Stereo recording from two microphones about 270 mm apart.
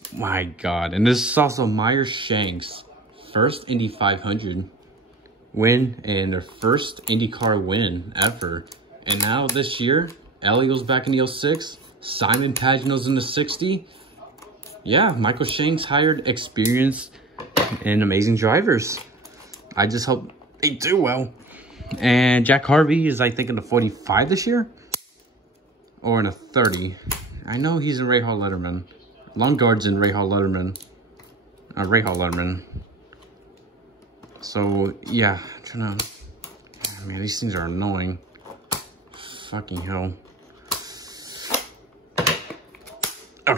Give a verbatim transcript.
My God. And this is also Myers Shanks. First Indy five hundred win and their first IndyCar win ever. And now this year, Elio's back in the oh six. Simon Pagenaud's in the sixty. Yeah, Michael Shanks hired experienced and amazing drivers. I just hope they do well. And Jack Harvey is, I think, in the forty-five this year. Or in a thirty. I know he's in Ray Hall Letterman. Lundgaard's in Ray Hall Letterman. Uh, Ray Hall Letterman. So, yeah. I'm trying to... Man, these things are annoying. Fucking hell. Okay.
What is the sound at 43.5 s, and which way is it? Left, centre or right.
Tick-tock, centre.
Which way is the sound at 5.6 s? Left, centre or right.
Centre.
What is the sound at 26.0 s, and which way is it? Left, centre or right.
Speech, centre.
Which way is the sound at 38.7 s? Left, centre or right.
Centre.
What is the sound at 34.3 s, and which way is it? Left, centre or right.
Speech, centre.